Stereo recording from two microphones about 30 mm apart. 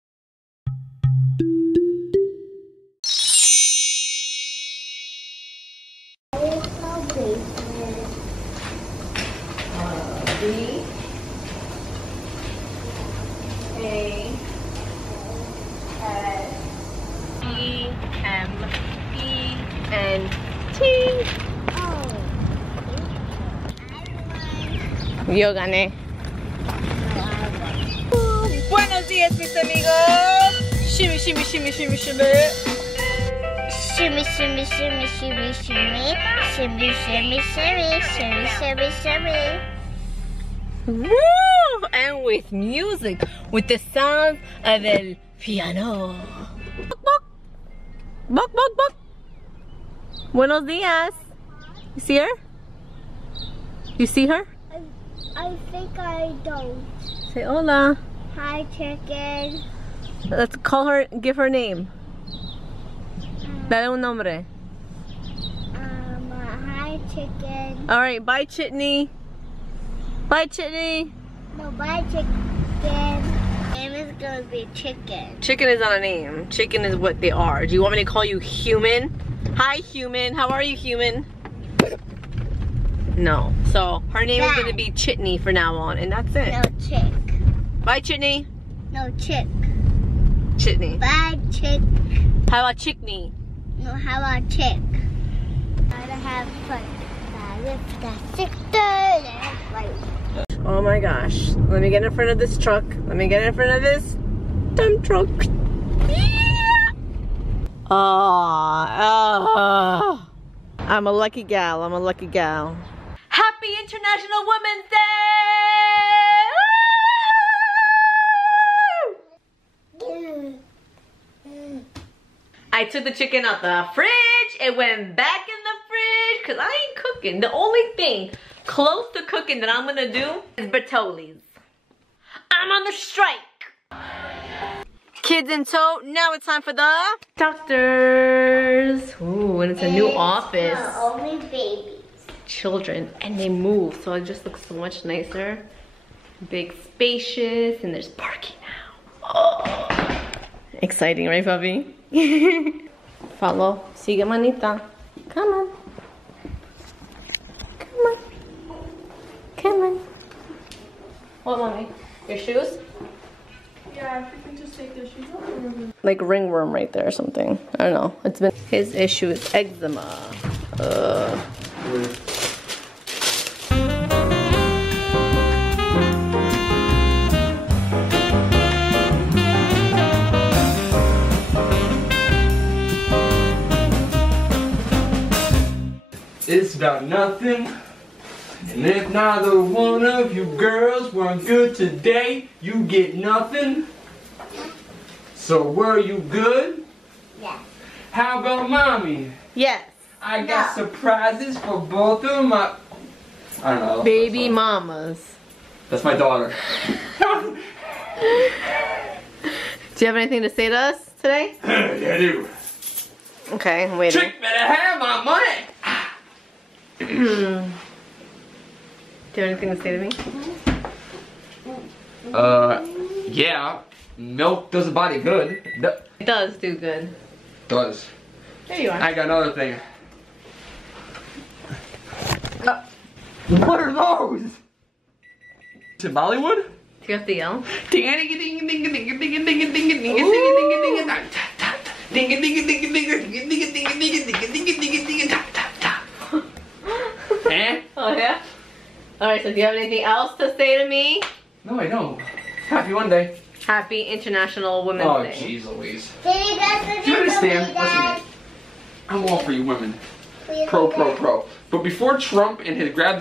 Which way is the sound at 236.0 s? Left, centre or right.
Left.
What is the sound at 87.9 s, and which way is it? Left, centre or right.
Speech, left.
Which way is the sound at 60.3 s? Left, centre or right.
Right.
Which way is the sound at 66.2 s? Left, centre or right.
Centre.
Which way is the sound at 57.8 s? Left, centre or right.
Centre.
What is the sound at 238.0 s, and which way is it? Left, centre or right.
A woman's voice, left.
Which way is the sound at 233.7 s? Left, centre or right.
Left.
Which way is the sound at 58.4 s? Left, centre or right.
Right.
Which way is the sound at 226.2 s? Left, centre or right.
Centre.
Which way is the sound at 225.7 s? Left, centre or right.
Centre.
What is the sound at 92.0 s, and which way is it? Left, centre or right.
Vehicle, centre.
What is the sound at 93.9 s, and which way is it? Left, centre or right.
A woman's voice, centre.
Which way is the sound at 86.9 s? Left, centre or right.
Centre.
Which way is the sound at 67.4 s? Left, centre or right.
Right.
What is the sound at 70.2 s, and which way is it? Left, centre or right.
Speech, right.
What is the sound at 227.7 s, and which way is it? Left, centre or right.
Speech, left.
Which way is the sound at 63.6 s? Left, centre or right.
Right.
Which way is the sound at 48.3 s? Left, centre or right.
Right.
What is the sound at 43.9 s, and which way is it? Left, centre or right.
Speech, left.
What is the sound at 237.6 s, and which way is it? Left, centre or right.
Speech, left.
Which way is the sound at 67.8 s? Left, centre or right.
Right.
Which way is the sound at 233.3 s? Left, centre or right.
Centre.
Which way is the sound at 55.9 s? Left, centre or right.
Right.